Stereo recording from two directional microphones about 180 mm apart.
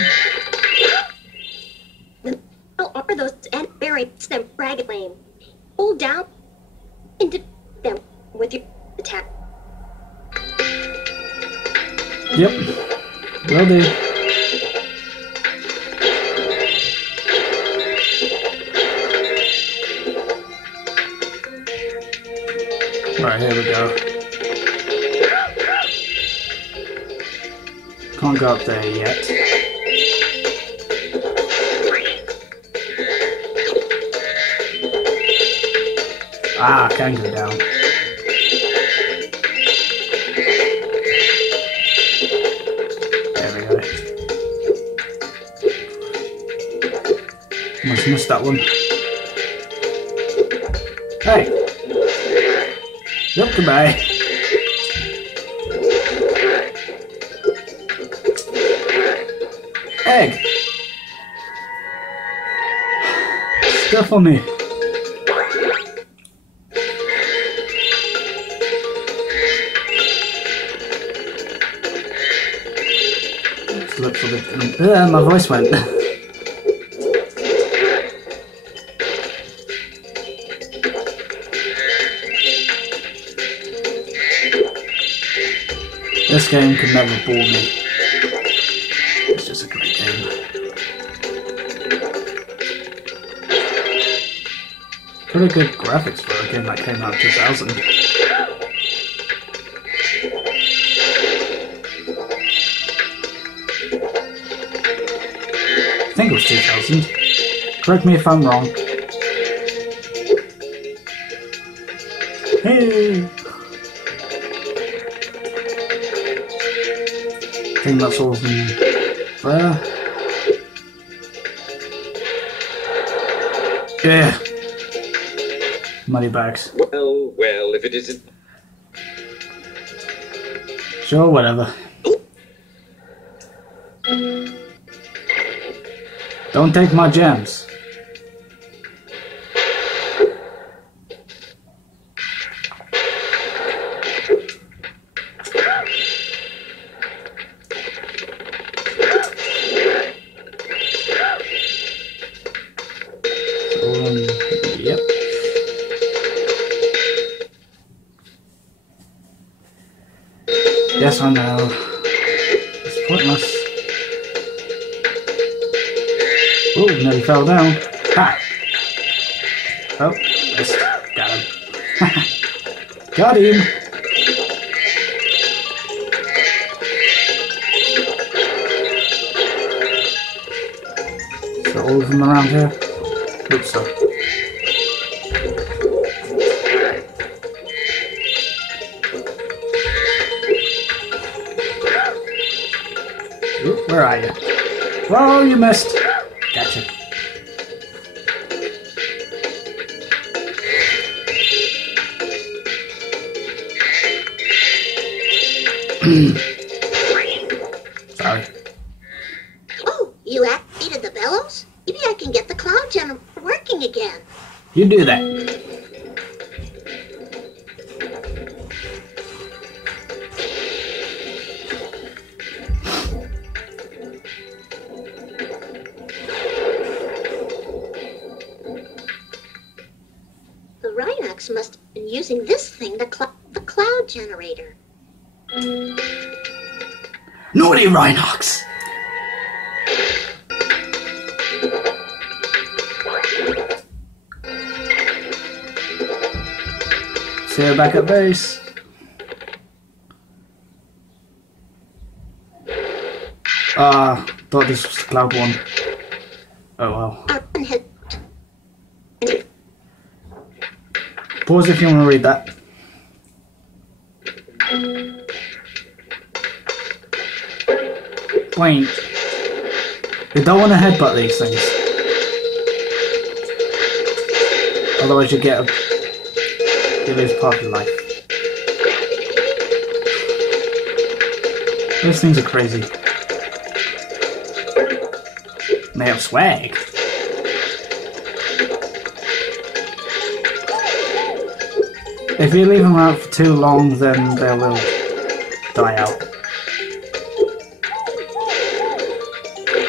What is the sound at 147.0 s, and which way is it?
Music, 25° left (ahead or behind).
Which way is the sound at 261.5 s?
15° right (ahead or behind).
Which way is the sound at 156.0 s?
25° left (ahead or behind).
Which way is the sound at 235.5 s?
30° left (ahead or behind).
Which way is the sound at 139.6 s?
25° left (ahead or behind).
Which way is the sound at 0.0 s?
25° left (ahead or behind).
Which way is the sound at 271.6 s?
25° left (ahead or behind).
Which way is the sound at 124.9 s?
25° left (ahead or behind).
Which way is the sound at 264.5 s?
30° left (ahead or behind).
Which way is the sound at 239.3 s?
25° left (ahead or behind).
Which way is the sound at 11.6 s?
25° left (ahead or behind).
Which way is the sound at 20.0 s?
25° left (ahead or behind).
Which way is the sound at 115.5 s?
25° left (ahead or behind).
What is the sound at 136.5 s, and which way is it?
Speech, 15° right (ahead or behind).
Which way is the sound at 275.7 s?
25° left (ahead or behind).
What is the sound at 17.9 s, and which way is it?
Music, centre (ahead or behind).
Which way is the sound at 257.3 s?
25° left (ahead or behind).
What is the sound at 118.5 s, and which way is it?
Speech, 25° left (ahead or behind).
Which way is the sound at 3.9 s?
40° left (ahead or behind).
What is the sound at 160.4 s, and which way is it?
Music, 25° left (ahead or behind).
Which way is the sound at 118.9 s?
25° left (ahead or behind).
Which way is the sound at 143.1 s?
25° left (ahead or behind).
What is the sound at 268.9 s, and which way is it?
Music, 25° left (ahead or behind).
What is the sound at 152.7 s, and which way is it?
Music, 25° left (ahead or behind).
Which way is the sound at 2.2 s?
25° left (ahead or behind).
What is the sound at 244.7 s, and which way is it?
Music, 5° left (ahead or behind).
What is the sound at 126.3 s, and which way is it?
Speech, 15° right (ahead or behind).